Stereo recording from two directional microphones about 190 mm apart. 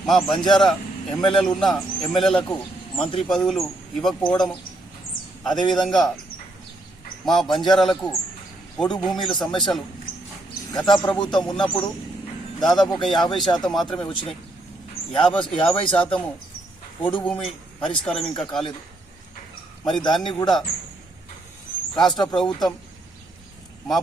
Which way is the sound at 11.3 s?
5° left (ahead or behind).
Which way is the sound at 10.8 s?
25° left (ahead or behind).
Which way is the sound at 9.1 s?
25° left (ahead or behind).